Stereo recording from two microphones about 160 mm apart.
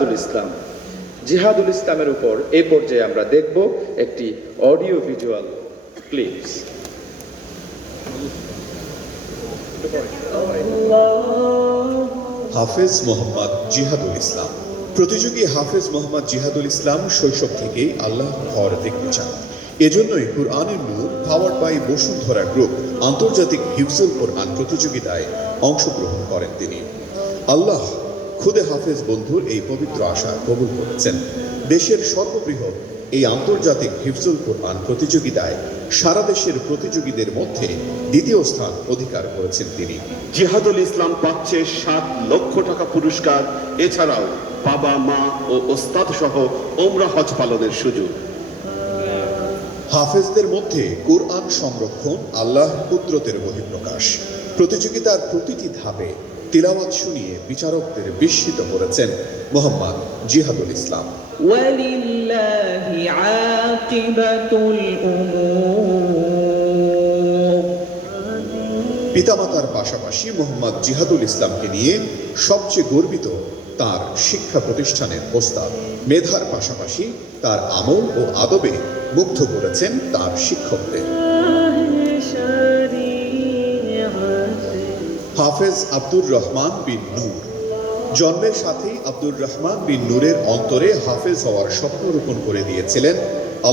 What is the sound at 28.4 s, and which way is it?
A man's voice, 55° right (ahead or behind).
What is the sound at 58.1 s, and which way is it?
A man's voice, 55° right (ahead or behind).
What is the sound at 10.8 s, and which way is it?
A man's voice, 60° right (ahead or behind).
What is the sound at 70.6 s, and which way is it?
A man's voice, 60° right (ahead or behind).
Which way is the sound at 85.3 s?
55° right (ahead or behind).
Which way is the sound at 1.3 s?
60° right (ahead or behind).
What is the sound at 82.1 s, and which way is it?
Music, 65° right (ahead or behind).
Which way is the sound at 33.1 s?
55° right (ahead or behind).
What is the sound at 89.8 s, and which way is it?
A man's voice, 55° right (ahead or behind).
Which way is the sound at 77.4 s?
60° right (ahead or behind).